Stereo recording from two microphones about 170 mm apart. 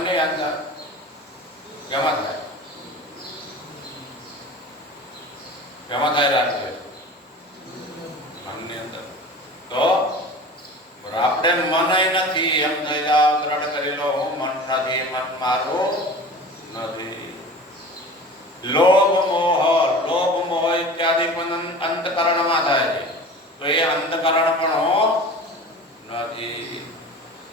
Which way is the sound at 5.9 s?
30° left (ahead or behind).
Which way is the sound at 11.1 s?
30° left (ahead or behind).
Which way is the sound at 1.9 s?
30° left (ahead or behind).